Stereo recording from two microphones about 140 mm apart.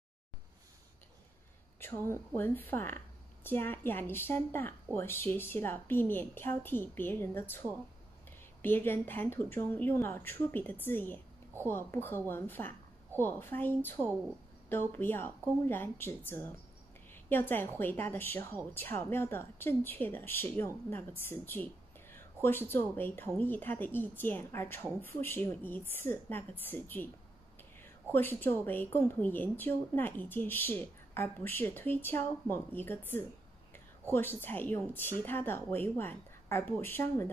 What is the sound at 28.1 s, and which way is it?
A woman's voice, 15° left (ahead or behind).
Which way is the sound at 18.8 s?
15° left (ahead or behind).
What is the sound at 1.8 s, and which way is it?
A woman's voice, 15° left (ahead or behind).